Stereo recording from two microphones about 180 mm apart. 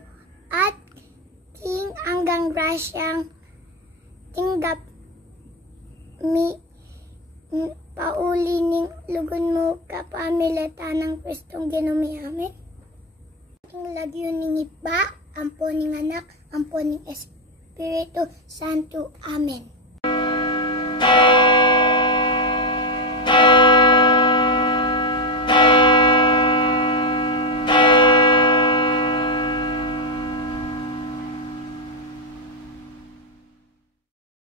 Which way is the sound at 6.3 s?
15° right (ahead or behind).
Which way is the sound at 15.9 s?
60° right (ahead or behind).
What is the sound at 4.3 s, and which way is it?
A child's voice, 15° right (ahead or behind).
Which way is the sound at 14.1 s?
15° right (ahead or behind).